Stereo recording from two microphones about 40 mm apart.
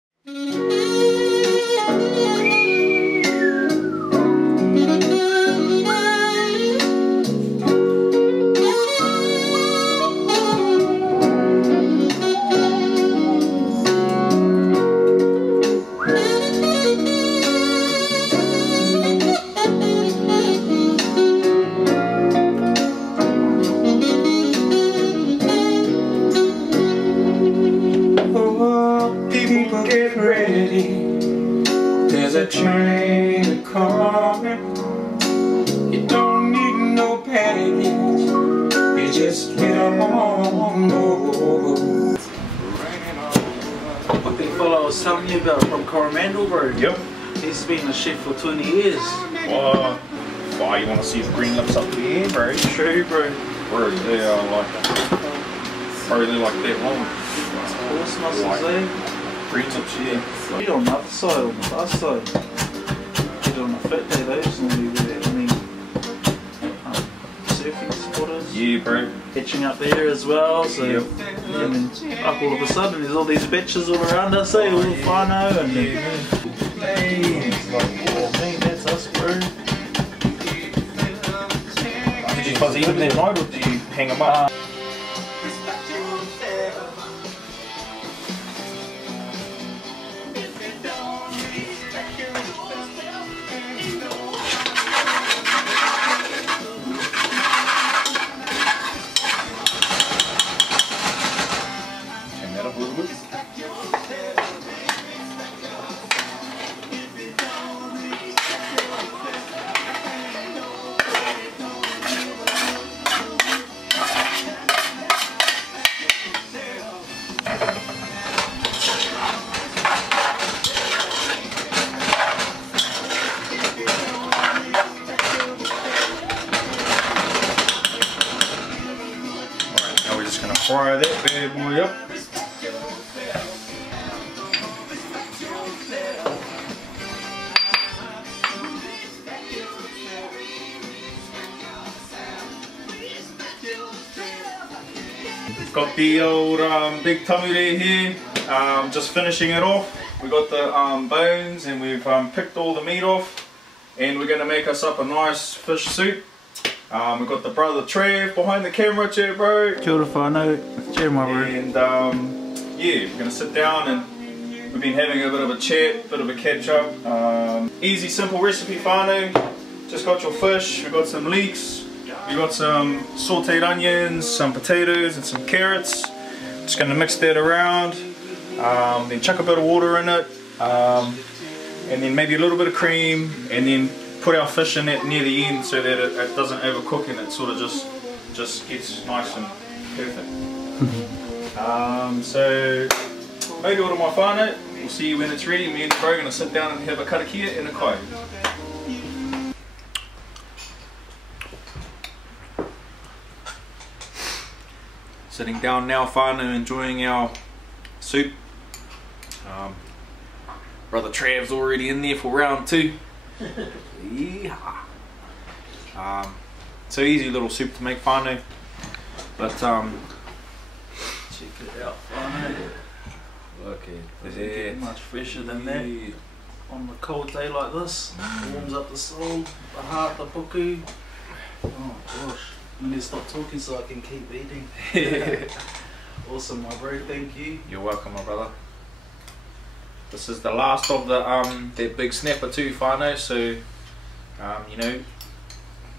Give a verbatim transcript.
Get ready, there's a train coming. You don't need no baggage, you just get on board. Okay, fellow, I was telling you about from Coromandel Road. Yep. He's been in the ship for twenty years. Wow. Wow, you want to see the green lips up here, bro? Sure, bro. Bro, they are like, probably like that long. Horse muscles there. Green lips, yeah. Get on the other side, on the last side. Get on the fit day, those normally where any um, surfing spotters. Yeah, bro. Pitching up there as well, so yep. And then up all of a sudden there's all these bitches all around us, eh? All whānau and yeah. Hey, it's like, oh man, that's us, bro. Did you fuzzy them that night or did you hang them up? Uh, Fry that bad boy up. Got the old um, big tamure here, um, just finishing it off. We got the um, bones and we've um, picked all the meat off, and we're going to make us up a nice fish soup. Um, we've got the brother Trev behind the camera, too, bro. Kia ora whānau, cheer my bro. And um, yeah, we're going to sit down and we've been having a bit of a chat, bit of a catch up. Um, easy, simple recipe whānau. Just got your fish, we've got some leeks, we've got some sauteed onions, some potatoes and some carrots. Just going to mix that around, um, then chuck a bit of water in it, um, and then maybe a little bit of cream, and then put our fish in it near the end so that it, it doesn't overcook and it sort of just just gets nice and perfect. um, so, maybe order my whānau. We'll see you when it's ready. Me and the bro are going to sit down and have a karakia and a kai. Sitting down now, whānau, enjoying our soup. Um, brother Trav's already in there for round two. Yeah. Um, it's an easy little soup to make, whānau, but um, check it out, whānau. Look at doesn't that. Get much fresher than that. Yeah. On a cold day like this, mm. Warms up the soul, the heart, the puku. Oh gosh, I need to stop talking so I can keep eating. Awesome, my bro. Thank you. You're welcome, my brother. This is the last of the um that big snapper too, whānau, so um, you know,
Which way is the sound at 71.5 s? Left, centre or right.
Centre.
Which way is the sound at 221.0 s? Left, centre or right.
Centre.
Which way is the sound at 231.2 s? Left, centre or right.
Centre.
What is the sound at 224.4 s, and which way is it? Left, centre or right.
Speech, centre.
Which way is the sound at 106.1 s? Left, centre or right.
Centre.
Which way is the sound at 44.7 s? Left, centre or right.
Centre.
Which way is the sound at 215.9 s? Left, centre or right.
Centre.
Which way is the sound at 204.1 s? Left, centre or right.
Centre.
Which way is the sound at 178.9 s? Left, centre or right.
Centre.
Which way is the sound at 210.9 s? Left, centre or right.
Centre.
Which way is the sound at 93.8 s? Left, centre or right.
Centre.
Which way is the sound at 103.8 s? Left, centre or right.
Centre.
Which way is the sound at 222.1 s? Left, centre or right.
Centre.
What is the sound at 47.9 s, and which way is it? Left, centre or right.
Speech, centre.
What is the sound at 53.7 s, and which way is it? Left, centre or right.
Speech, centre.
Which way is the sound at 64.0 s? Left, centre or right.
Centre.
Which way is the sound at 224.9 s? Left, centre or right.
Centre.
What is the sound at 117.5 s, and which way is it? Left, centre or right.
Music, centre.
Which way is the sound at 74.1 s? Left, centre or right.
Centre.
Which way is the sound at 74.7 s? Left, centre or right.
Centre.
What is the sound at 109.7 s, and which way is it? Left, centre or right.
Stir, centre.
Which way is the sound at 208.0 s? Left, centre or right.
Centre.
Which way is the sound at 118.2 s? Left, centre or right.
Centre.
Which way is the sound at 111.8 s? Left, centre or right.
Centre.